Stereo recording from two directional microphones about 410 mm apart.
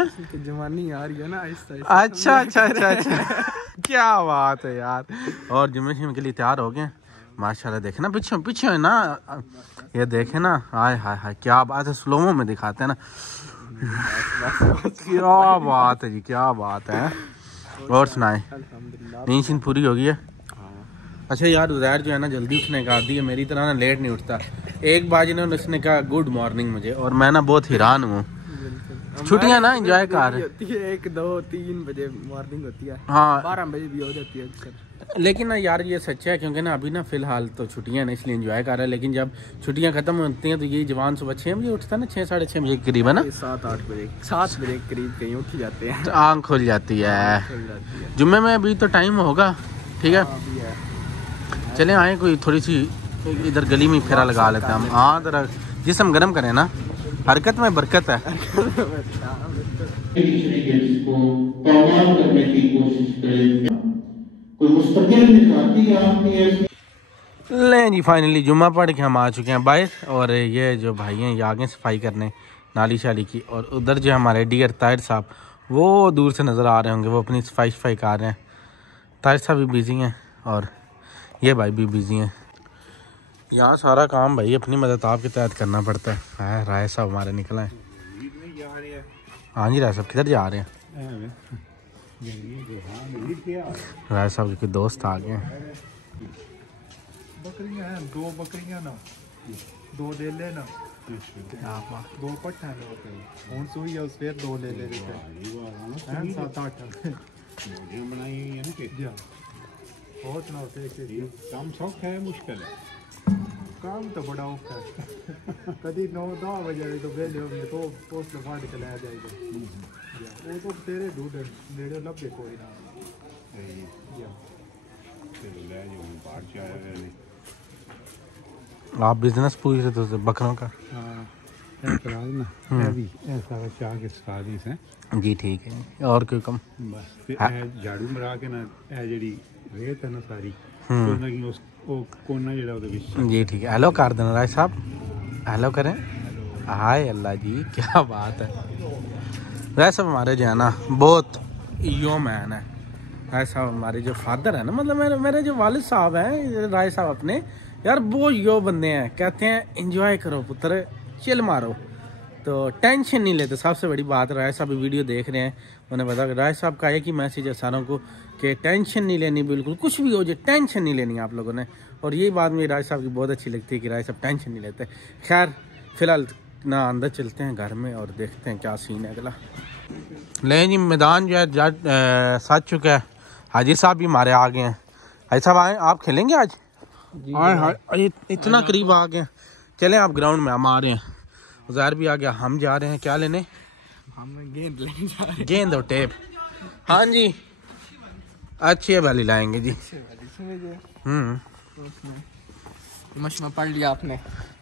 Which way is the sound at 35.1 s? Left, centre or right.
Right.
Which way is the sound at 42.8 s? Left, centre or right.
Centre.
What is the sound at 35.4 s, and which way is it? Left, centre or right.
A man's voice, centre.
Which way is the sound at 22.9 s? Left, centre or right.
Centre.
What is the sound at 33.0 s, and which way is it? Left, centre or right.
A man's voice, centre.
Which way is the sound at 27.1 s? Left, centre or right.
Centre.